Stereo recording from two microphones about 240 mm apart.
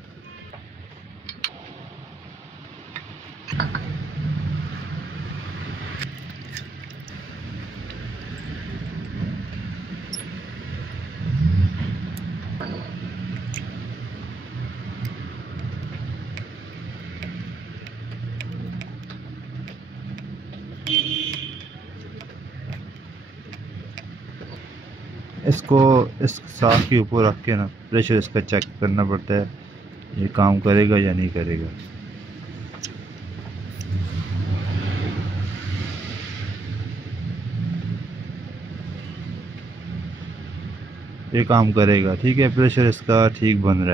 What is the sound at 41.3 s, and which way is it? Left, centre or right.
Speech, centre.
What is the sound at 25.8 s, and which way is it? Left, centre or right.
Speech, centre.